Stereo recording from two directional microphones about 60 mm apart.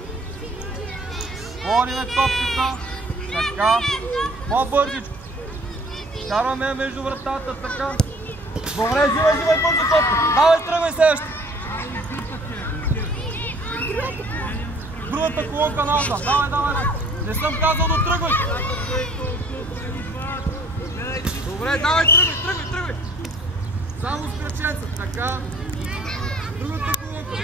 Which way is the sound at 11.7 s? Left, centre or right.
Left.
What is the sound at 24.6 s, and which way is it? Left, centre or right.
Speech, right.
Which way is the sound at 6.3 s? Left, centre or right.
Centre.